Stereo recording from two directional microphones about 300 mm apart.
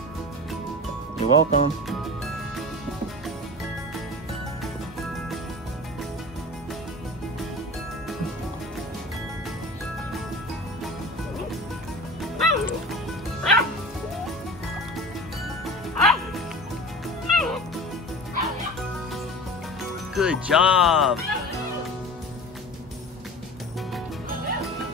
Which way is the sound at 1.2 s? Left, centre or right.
Left.